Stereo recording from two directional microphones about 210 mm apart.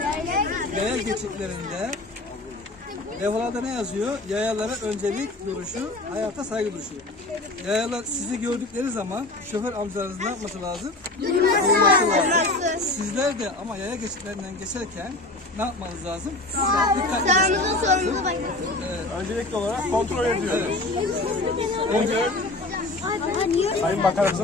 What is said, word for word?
Yaya geçitlerinde levhalarda ne yazıyor? Yayalara öncelik duruşu, hayata saygı duruşu. Yayalar sizi gördükleri zaman şoför amcalarınız ne yapması lazım? Durması lazım. Sizler de ama yaya geçitlerinden geçerken ne yapmanız lazım? Sağınıza solunuza bakın. Öncelikli olarak kontrol ediyoruz. Evet. Önce Sayın Bakanımıza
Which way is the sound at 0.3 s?
40° right (ahead or behind).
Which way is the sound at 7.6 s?
5° right (ahead or behind).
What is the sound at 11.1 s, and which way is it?
Speech, 50° right (ahead or behind).